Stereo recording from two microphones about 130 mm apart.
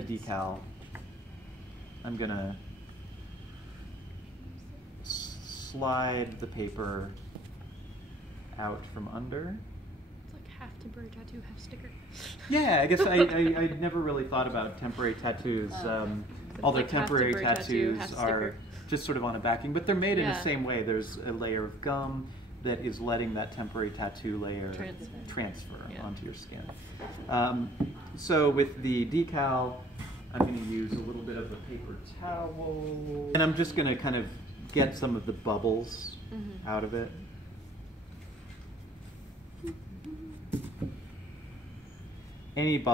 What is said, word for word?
decal. I'm gonna slide the paper out from under. It's like half temporary tattoo, half sticker. Yeah, I guess I, I, I never really thought about temporary tattoos. Um, all like the temporary, temporary tattoos tattoo, are just sort of on a backing, but they're made yeah. in the same way. There's a layer of gum that is letting that temporary tattoo layer transfer, transfer yeah. onto your skin. Um, so with the decal, I'm going to use a little bit of a paper towel, and I'm just going to kind of get some of the bubbles mm-hmm. out of it. Any bubbles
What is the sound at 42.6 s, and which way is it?
Speech, 30° left (ahead or behind).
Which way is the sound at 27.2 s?
30° left (ahead or behind).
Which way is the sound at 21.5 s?
35° left (ahead or behind).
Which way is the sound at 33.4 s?
30° left (ahead or behind).